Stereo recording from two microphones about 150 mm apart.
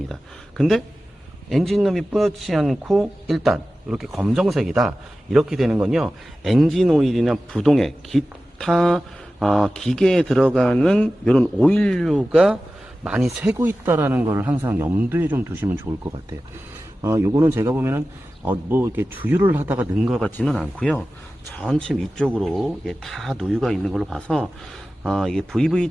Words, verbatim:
근데 엔진룸이 뿌옇지 않고 일단 이렇게 검정색이다 이렇게 되는 건요, 엔진 오일이나 부동액, 기타 아, 기계에 들어가는 이런 오일류가 많이 새고 있다라는 걸 항상 염두에 좀 두시면 좋을 것 같아요. 어, 요거는 제가 보면은 어, 뭐 이렇게 주유를 하다가 넣은 것 같지는 않고요, 전체 위쪽으로 예, 다 누유가 있는 걸로 봐서 어, 이게 브이브이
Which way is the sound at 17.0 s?
20° right (ahead or behind).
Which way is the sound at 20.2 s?
5° left (ahead or behind).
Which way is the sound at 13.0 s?
10° right (ahead or behind).